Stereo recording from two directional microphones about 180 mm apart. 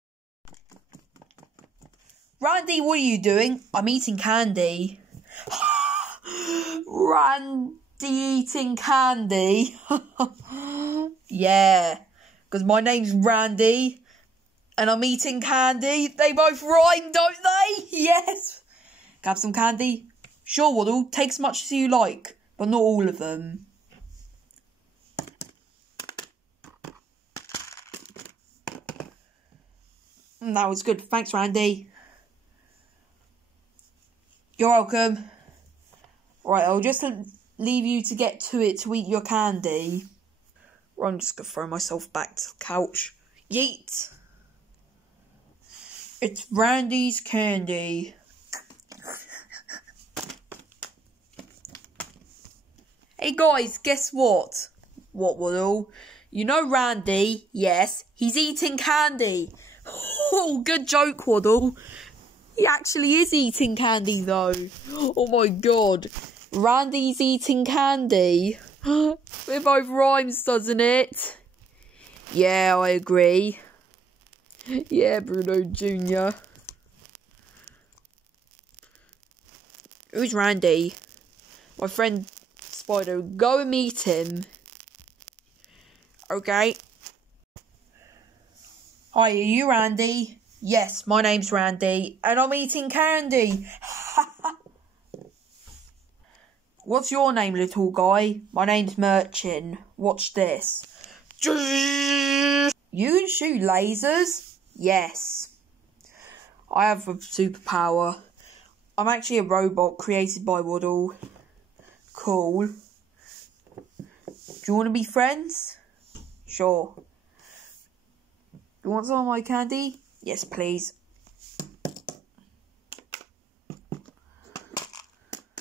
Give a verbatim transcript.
Randy, what are you doing? I'm eating candy. Randy eating candy? Yeah, because my name's Randy and I'm eating candy. They both rhyme, don't they? Yes. Have some candy? Sure, Waddle. Take as much as you like, but not all of them. That was good. Thanks, Randy. You're welcome. Right, I'll just leave you to get to it to eat your candy. Or I'm just going to throw myself back to the couch. Yeet! It's Randy's candy. Hey guys, guess what? What, Waddle? You know Randy? Yes, he's eating candy. Oh, good joke, Waddle. He actually is eating candy, though. Oh, my God. Randy's eating candy. It both rhymes, doesn't it? Yeah, I agree. Yeah, Bruno Junior Who's Randy? My friend Spider. Go and meet him. Okay. Hi, are you Randy? Yes, my name's Randy, and I'm eating candy. What's your name, little guy? My name's Merchin. Watch this. You can shoot lasers? Yes. I have a superpower. I'm actually a robot created by Waddle. Cool. Do you want to be friends? Sure. You want some of my candy? Yes, please.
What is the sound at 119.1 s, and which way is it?
Speech, 10° right (ahead or behind).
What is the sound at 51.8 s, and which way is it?
Typing, 10° left (ahead or behind).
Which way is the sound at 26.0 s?
25° left (ahead or behind).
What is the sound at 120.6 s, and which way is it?
Speech, 5° left (ahead or behind).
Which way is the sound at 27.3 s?
20° left (ahead or behind).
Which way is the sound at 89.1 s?
25° right (ahead or behind).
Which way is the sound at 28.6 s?
5° left (ahead or behind).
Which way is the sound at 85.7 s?
Centre (ahead or behind).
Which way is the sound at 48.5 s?
15° right (ahead or behind).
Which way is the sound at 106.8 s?
Centre (ahead or behind).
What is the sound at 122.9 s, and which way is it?
Computer keyboard, 30° left (ahead or behind).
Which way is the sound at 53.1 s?
Centre (ahead or behind).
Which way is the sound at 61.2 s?
15° left (ahead or behind).